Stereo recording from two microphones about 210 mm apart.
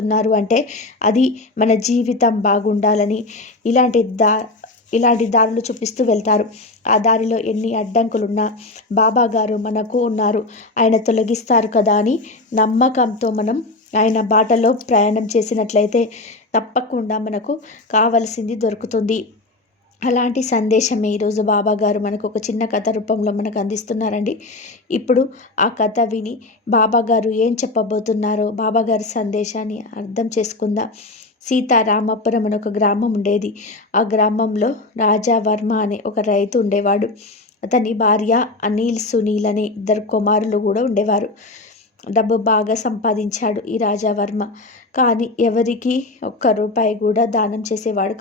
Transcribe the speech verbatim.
ఉన్నారు అంటే అది మన జీవితం బాగుండాలని ఇలాంటి దా ఇలాంటి దారులు చూపిస్తూ వెళ్తారు. ఆ దారిలో ఎన్ని అడ్డంకులున్నా బాబా గారు మనకు ఉన్నారు, ఆయన తొలగిస్తారు కదా అని నమ్మకంతో మనం ఆయన బాటలో ప్రయాణం చేసినట్లయితే తప్పకుండా మనకు కావలసింది దొరుకుతుంది. అలాంటి సందేశమే ఈరోజు బాబా గారు మనకు ఒక చిన్న కథ రూపంలో మనకు అందిస్తున్నారండి. ఇప్పుడు ఆ కథ విని బాబా గారు ఏం చెప్పబోతున్నారో బాబా గారి సందేశాన్ని అర్థం చేసుకుందాం. సీతారామపురం అనే ఒక గ్రామం ఉండేది. ఆ గ్రామంలో రాజా వర్మ అనే ఒక రైతు ఉండేవాడు. అతని భార్య అనిల్, సునీల్ అనే ఇద్దరు కుమారులు కూడా ఉండేవారు. డబ్బు బాగా సంపాదించాడు ఈ రాజా వర్మ. కానీ ఎవరికి ఒక్క రూపాయి కూడా దానం చేసేవాడు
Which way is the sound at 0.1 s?
35° left (ahead or behind).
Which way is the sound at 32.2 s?
35° left (ahead or behind).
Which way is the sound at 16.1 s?
35° left (ahead or behind).